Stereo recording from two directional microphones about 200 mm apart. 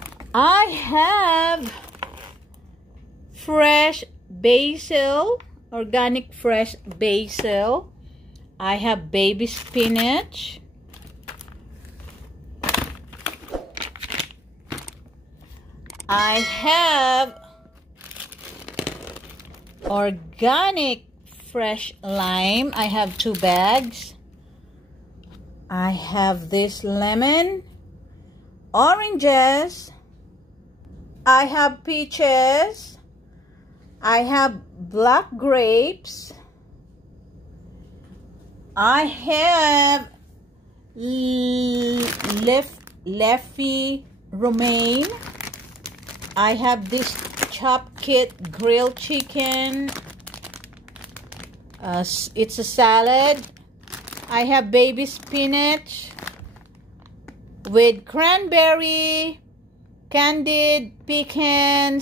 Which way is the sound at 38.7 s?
10° right (ahead or behind).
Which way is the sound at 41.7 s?
20° right (ahead or behind).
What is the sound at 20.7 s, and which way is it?
A woman's voice, 5° left (ahead or behind).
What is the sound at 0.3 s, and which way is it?
Speech, 10° left (ahead or behind).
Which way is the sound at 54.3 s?
15° right (ahead or behind).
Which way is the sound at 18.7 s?
Centre (ahead or behind).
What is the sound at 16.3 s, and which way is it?
A woman's voice, centre (ahead or behind).